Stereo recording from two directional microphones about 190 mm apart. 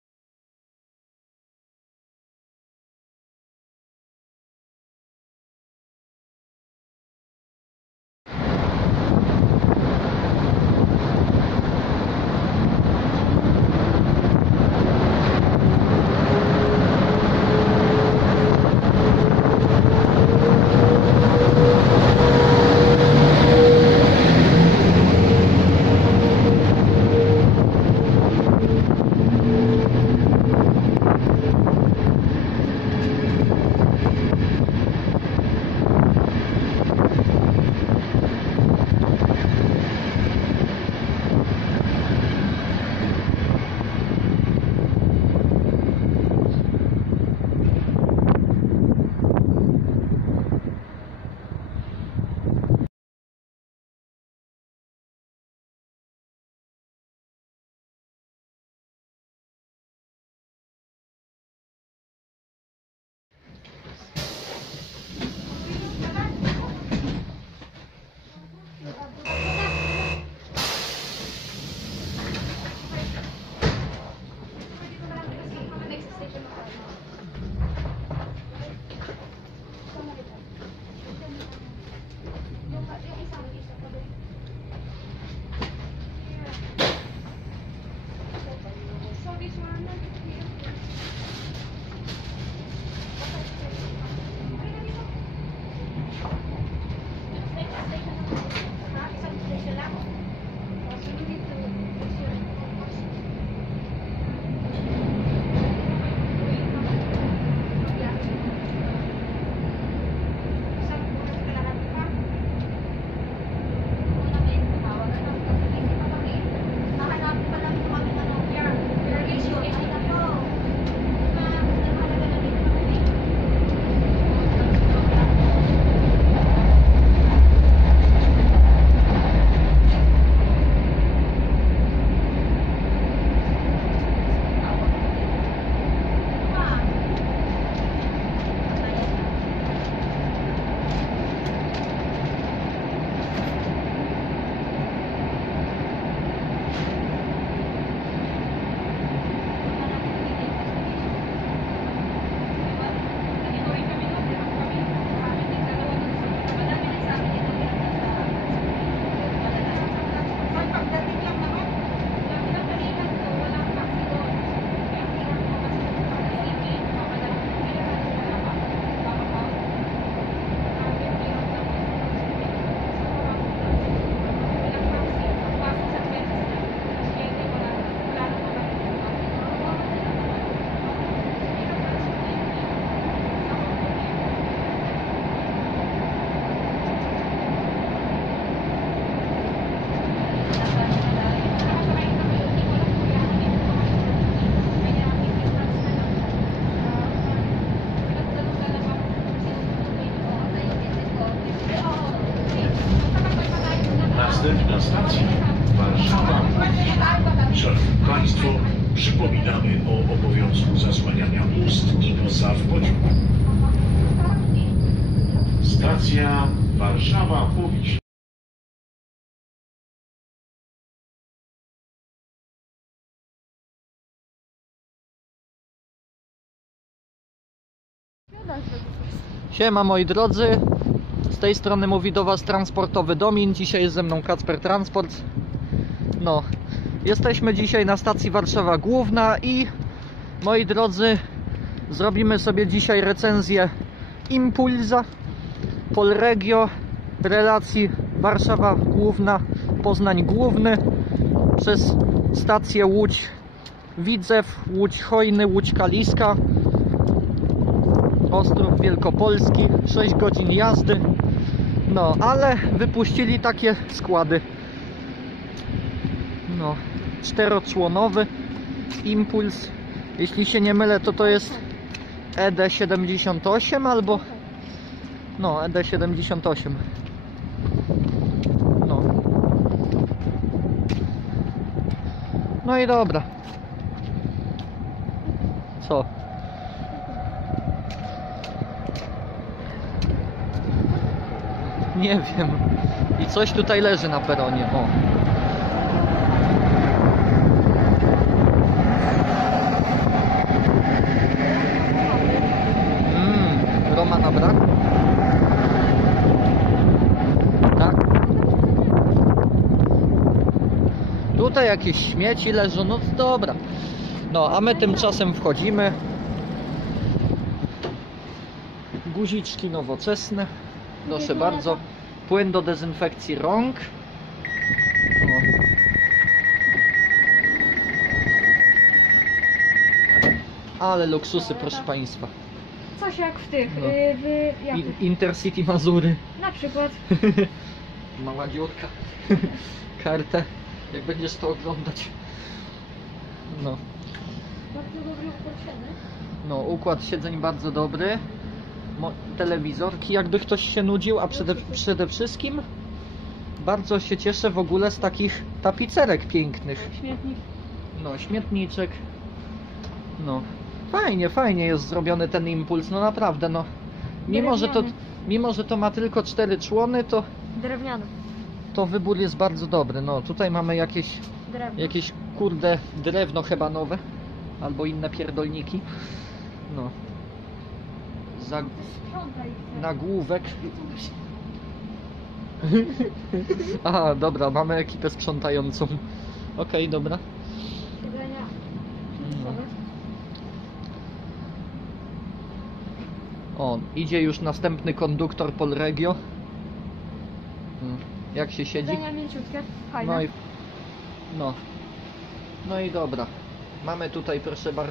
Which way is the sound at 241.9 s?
15° right (ahead or behind).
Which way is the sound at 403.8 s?
Centre (ahead or behind).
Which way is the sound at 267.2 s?
15° right (ahead or behind).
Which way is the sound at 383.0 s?
20° right (ahead or behind).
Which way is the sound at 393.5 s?
15° right (ahead or behind).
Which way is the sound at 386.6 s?
30° right (ahead or behind).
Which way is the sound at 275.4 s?
15° right (ahead or behind).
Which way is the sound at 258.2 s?
15° right (ahead or behind).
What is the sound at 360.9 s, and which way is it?
Speech, 15° right (ahead or behind).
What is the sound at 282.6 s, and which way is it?
Speech, 10° right (ahead or behind).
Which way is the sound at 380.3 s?
25° right (ahead or behind).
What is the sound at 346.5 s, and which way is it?
Speech, 10° right (ahead or behind).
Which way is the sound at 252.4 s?
15° right (ahead or behind).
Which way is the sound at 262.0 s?
15° right (ahead or behind).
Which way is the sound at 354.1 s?
10° right (ahead or behind).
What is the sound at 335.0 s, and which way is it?
Speech, 5° right (ahead or behind).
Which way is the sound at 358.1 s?
5° right (ahead or behind).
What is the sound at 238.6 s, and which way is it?
Speech, 10° right (ahead or behind).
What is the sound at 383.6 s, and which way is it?
Speech, 5° right (ahead or behind).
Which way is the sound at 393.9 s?
Centre (ahead or behind).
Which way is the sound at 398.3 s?
5° right (ahead or behind).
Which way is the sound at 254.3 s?
20° right (ahead or behind).